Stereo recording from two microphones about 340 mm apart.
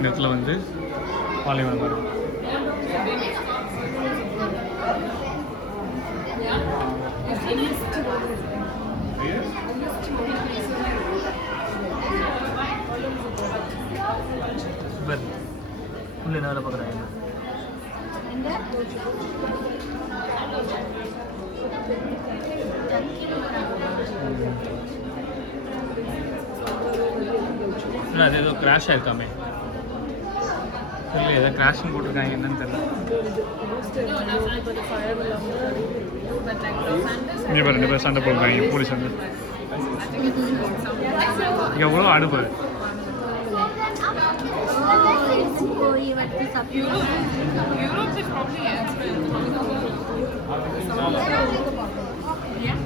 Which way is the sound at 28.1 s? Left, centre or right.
Left.